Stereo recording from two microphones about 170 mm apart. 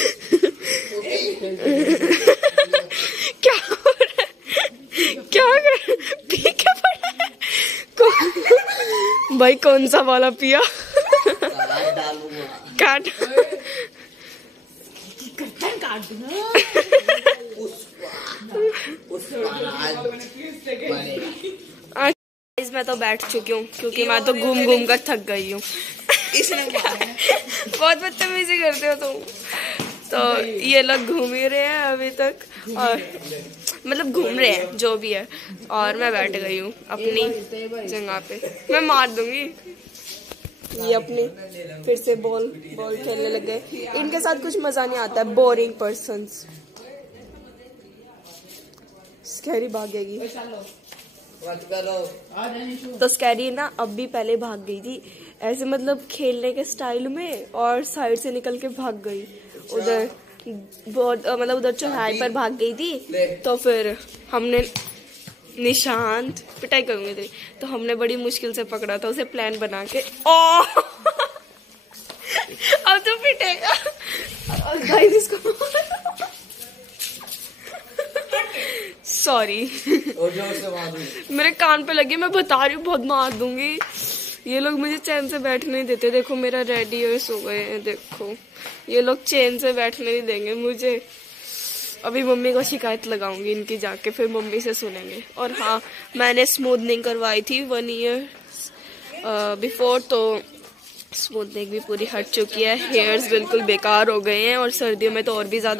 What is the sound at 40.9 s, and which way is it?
Speech, 30° right (ahead or behind).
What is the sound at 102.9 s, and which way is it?
Speech, 15° right (ahead or behind).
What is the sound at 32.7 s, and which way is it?
Speech, centre (ahead or behind).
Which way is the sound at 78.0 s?
Centre (ahead or behind).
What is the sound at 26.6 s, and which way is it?
Speech, 5° right (ahead or behind).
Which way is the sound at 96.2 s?
5° right (ahead or behind).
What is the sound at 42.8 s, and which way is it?
A woman's voice, 35° right (ahead or behind).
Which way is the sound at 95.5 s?
15° left (ahead or behind).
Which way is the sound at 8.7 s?
20° right (ahead or behind).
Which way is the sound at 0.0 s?
15° right (ahead or behind).